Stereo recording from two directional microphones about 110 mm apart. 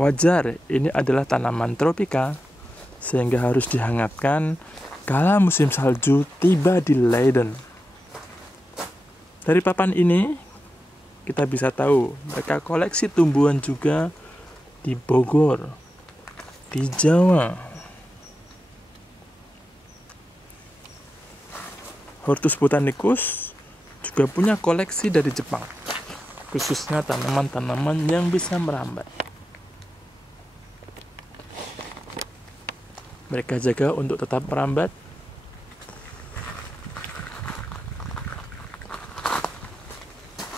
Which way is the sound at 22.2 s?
15° left (ahead or behind).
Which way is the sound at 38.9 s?
5° left (ahead or behind).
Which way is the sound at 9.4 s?
20° left (ahead or behind).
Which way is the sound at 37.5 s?
10° left (ahead or behind).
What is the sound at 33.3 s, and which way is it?
Speech, 10° left (ahead or behind).